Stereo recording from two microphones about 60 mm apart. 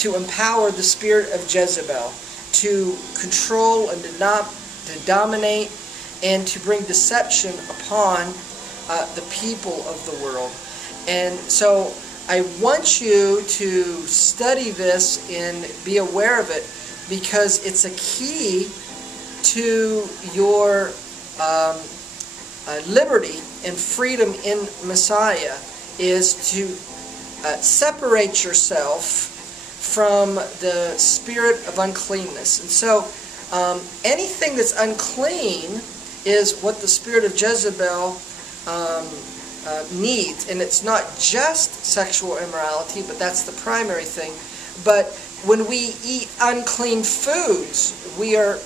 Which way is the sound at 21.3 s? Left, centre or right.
Centre.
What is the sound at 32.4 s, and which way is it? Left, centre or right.
Speech, centre.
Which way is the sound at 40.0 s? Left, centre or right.
Centre.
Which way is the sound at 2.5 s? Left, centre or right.
Centre.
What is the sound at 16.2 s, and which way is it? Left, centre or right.
Speech, centre.